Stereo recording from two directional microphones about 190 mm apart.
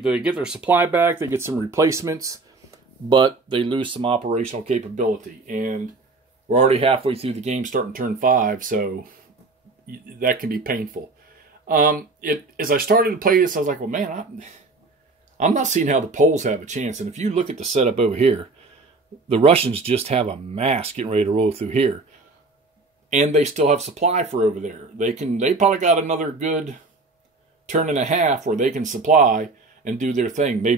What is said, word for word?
They get their supply back, they get some replacements, but they lose some operational capability. And we're already halfway through the game, starting turn five, so that can be painful. Um, it, as I started to play this, I was like, well, man, I'm, I'm not seeing how the Poles have a chance. And if you look at the setup over here, the Russians just have a mass getting ready to roll through here. And they still have supply for over there. They can. They probably got another good turn and a half where they can supply and do their thing. Maybe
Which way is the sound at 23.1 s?
40° right (ahead or behind).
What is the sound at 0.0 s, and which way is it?
Speech, 5° right (ahead or behind).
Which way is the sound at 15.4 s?
40° right (ahead or behind).